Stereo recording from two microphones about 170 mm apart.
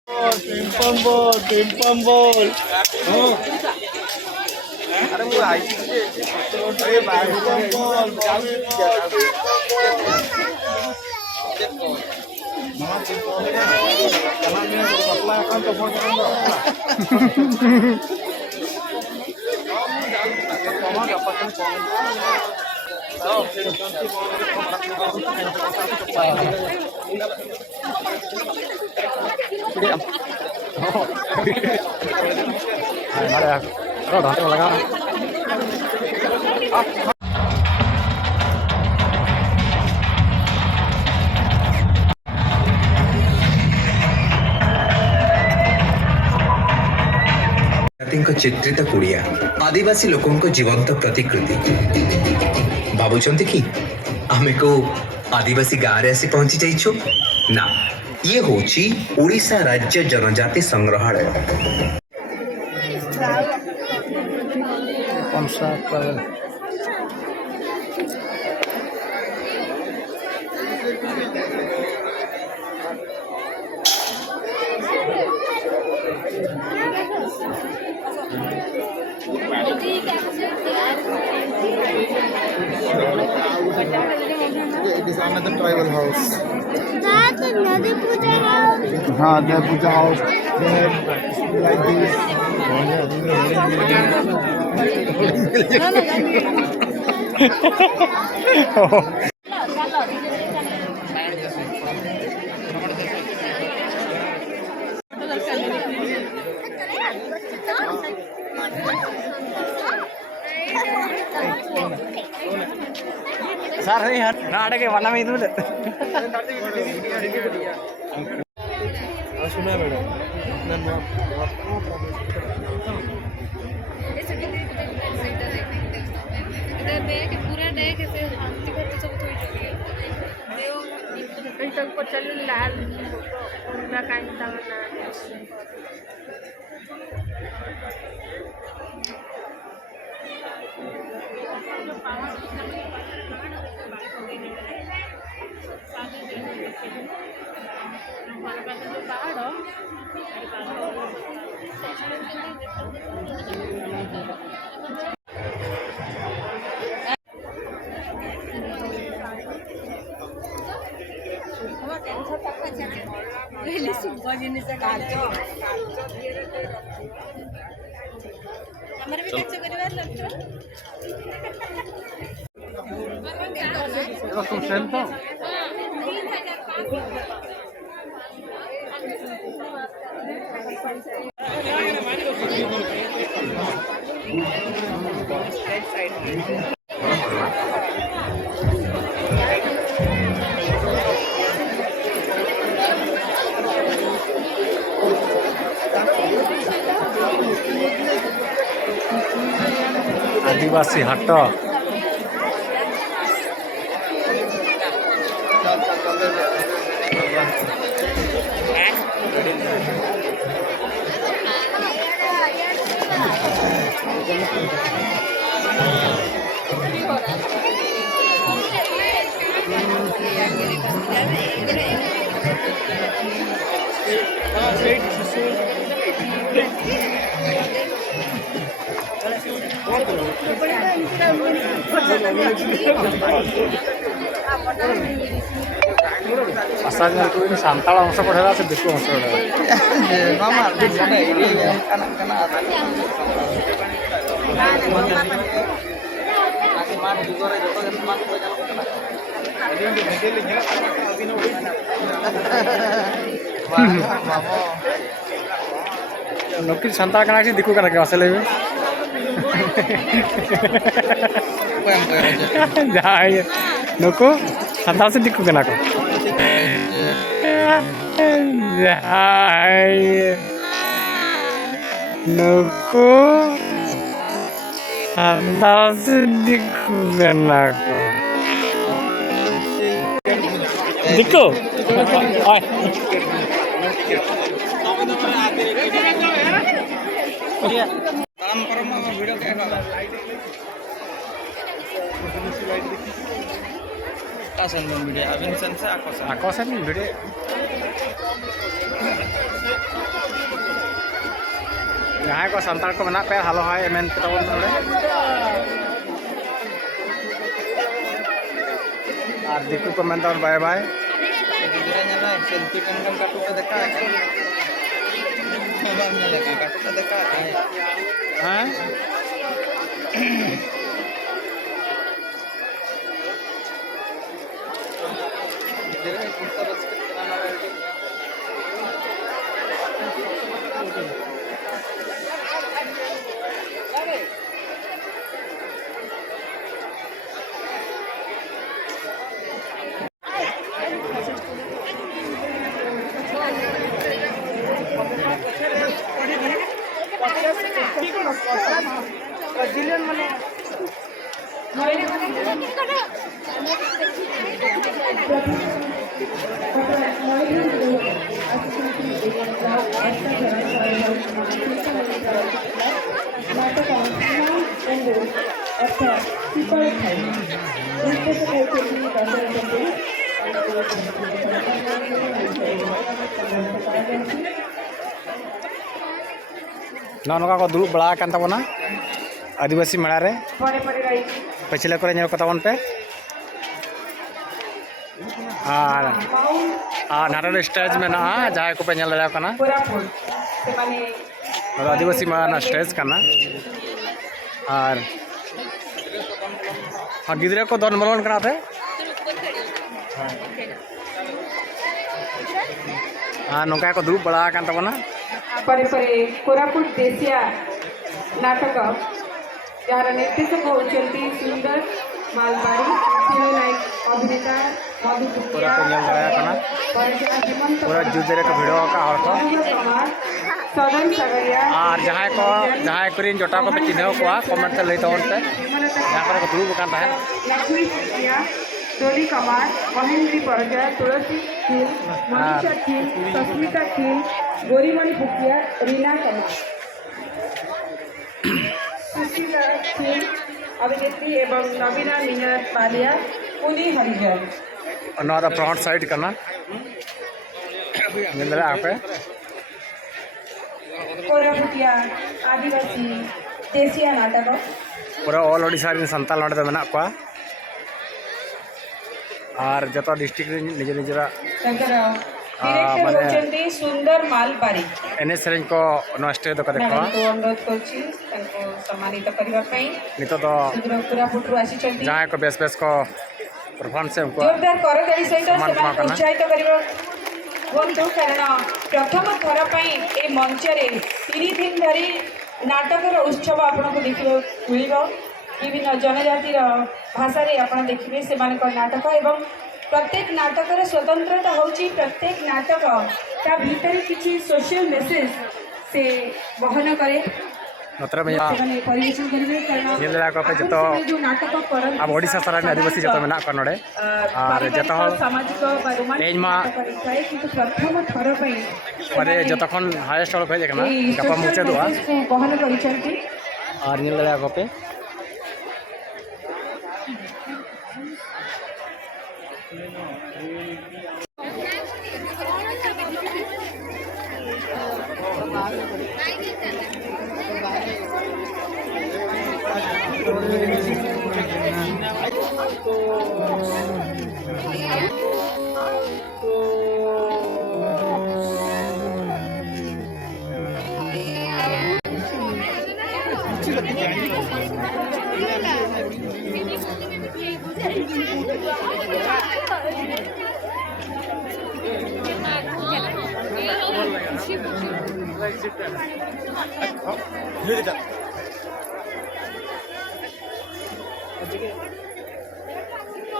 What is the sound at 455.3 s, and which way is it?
A man's voice, 10° left (ahead or behind).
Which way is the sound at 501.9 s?
10° left (ahead or behind).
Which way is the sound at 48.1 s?
70° left (ahead or behind).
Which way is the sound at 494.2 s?
90° right.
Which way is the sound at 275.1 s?
10° left (ahead or behind).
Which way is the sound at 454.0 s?
55° right (ahead or behind).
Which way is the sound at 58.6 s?
80° left.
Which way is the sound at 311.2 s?
50° left (ahead or behind).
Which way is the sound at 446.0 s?
10° left (ahead or behind).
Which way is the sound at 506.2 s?
25° left (ahead or behind).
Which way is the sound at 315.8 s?
55° left (ahead or behind).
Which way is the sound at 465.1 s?
10° left (ahead or behind).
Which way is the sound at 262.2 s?
10° left (ahead or behind).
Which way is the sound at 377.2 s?
25° left (ahead or behind).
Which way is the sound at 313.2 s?
25° left (ahead or behind).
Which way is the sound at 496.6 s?
70° right (ahead or behind).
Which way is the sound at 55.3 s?
30° left (ahead or behind).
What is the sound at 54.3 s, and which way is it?
Speech, 45° left (ahead or behind).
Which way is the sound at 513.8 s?
35° left (ahead or behind).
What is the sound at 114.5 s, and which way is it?
A man's voice, 15° left (ahead or behind).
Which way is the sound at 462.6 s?
15° right (ahead or behind).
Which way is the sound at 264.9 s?
10° left (ahead or behind).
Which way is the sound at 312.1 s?
35° left (ahead or behind).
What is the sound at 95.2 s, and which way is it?
Chatter, 70° left (ahead or behind).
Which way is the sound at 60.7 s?
55° left (ahead or behind).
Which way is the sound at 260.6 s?
20° left (ahead or behind).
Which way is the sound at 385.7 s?
10° left (ahead or behind).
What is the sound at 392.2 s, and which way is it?
Speech, centre (ahead or behind).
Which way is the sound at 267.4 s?
10° left (ahead or behind).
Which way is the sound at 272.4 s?
10° left (ahead or behind).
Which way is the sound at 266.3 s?
10° left (ahead or behind).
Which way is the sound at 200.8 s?
Centre (ahead or behind).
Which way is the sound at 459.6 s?
10° left (ahead or behind).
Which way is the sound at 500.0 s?
10° left (ahead or behind).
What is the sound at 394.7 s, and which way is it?
Speech, 15° left (ahead or behind).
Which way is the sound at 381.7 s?
20° left (ahead or behind).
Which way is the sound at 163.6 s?
55° left (ahead or behind).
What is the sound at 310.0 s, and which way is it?
Speech, centre (ahead or behind).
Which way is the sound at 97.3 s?
35° left (ahead or behind).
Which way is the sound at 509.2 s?
25° left (ahead or behind).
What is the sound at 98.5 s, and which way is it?
Speech, 20° left (ahead or behind).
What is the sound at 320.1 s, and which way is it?
Speech, 55° left (ahead or behind).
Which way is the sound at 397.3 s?
25° left (ahead or behind).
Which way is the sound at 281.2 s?
35° left (ahead or behind).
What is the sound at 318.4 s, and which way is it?
Speech, 30° left (ahead or behind).